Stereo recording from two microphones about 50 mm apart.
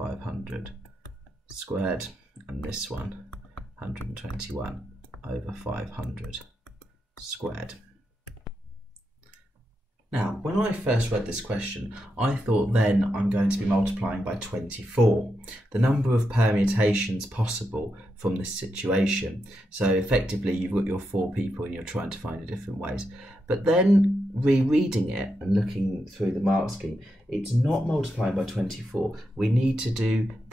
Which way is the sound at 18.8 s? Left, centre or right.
Centre.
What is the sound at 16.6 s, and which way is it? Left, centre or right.
Speech, right.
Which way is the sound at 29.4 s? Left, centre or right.
Centre.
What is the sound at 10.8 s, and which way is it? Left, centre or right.
Speech, right.